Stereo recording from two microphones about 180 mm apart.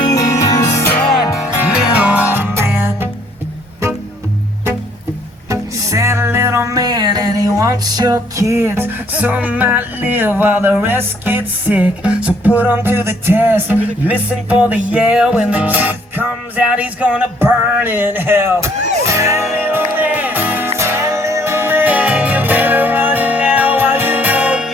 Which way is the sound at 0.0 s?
20° left (ahead or behind).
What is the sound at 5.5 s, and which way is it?
Music, 15° right (ahead or behind).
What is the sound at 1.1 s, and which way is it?
Music, centre (ahead or behind).